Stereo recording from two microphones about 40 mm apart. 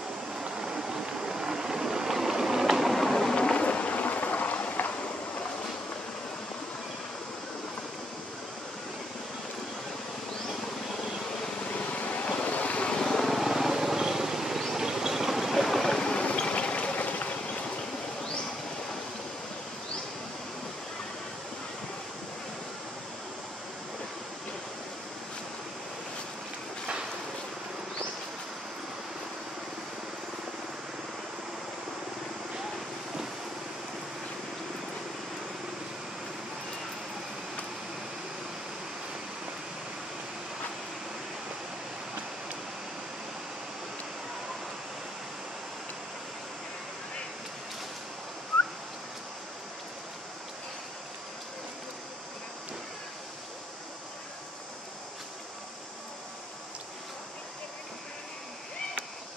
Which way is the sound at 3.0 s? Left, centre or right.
Centre.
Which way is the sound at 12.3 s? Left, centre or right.
Left.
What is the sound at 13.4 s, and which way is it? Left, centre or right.
Vehicle, centre.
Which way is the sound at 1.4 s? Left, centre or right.
Centre.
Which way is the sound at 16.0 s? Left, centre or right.
Left.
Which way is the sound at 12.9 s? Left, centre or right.
Centre.